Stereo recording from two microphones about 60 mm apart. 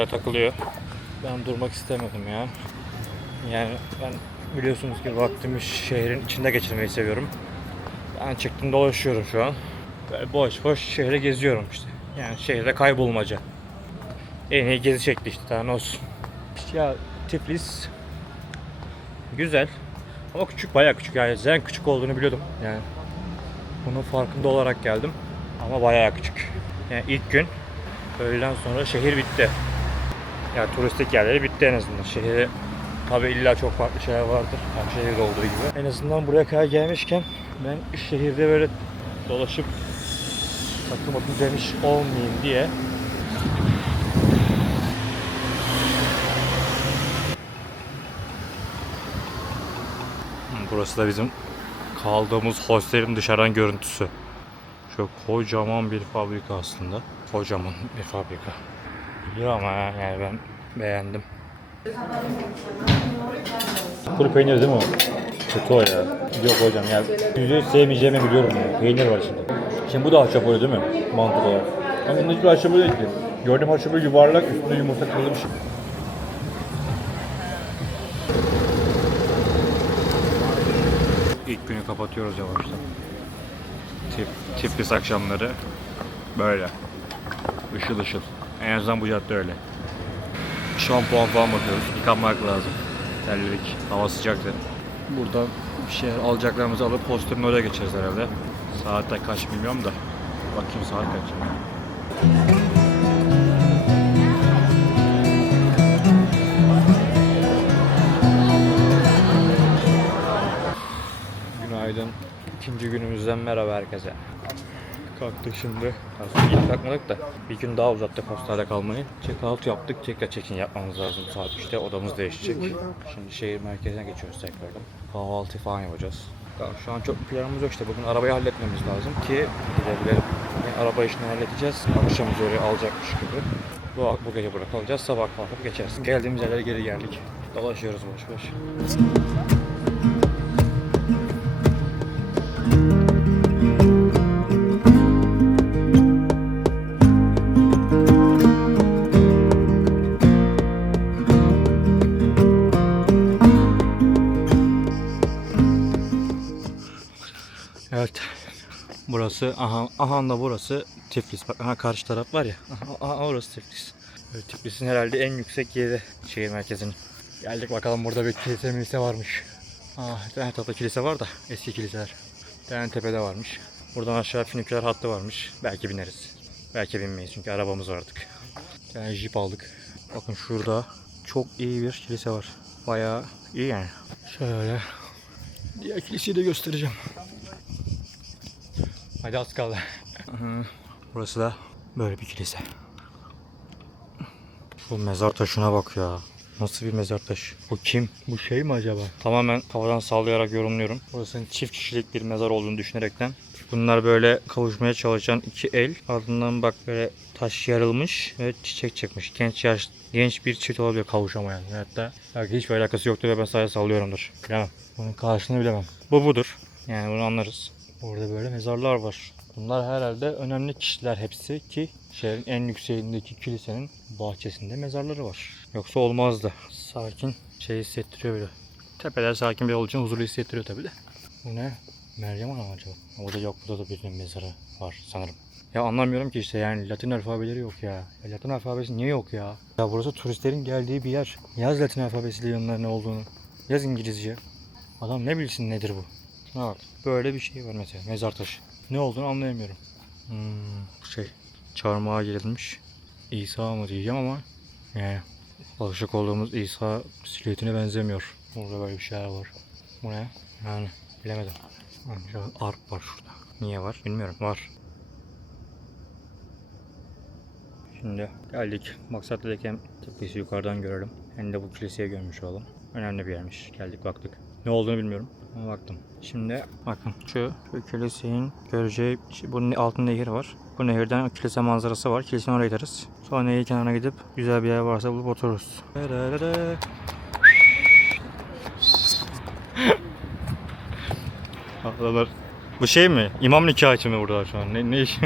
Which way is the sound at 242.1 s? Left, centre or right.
Right.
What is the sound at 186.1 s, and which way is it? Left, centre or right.
Speech, centre.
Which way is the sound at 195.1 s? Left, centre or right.
Centre.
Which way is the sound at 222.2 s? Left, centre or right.
Centre.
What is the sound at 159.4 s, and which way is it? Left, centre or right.
A man's voice, centre.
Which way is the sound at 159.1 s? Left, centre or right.
Centre.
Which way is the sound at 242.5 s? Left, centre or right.
Centre.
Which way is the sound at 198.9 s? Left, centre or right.
Centre.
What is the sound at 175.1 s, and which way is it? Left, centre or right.
A man's voice, centre.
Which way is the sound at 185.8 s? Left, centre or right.
Right.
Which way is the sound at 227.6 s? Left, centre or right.
Centre.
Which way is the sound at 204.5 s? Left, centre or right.
Centre.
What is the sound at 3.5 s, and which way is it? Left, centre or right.
Speech, centre.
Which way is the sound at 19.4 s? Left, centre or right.
Centre.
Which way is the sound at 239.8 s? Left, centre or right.
Right.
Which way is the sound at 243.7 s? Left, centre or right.
Centre.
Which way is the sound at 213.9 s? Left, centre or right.
Centre.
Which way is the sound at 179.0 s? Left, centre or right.
Centre.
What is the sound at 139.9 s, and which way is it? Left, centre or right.
Music, centre.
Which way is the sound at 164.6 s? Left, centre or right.
Centre.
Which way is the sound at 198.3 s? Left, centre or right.
Right.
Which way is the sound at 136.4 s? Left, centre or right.
Centre.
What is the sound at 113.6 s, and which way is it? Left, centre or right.
Speech, centre.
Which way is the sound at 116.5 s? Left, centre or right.
Centre.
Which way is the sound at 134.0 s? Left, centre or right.
Centre.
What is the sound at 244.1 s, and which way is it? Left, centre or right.
Speech, right.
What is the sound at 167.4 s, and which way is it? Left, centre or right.
A man's voice, centre.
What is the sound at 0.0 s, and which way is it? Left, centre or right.
Speech, centre.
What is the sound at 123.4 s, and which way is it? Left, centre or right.
Speech, centre.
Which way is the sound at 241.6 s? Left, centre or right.
Centre.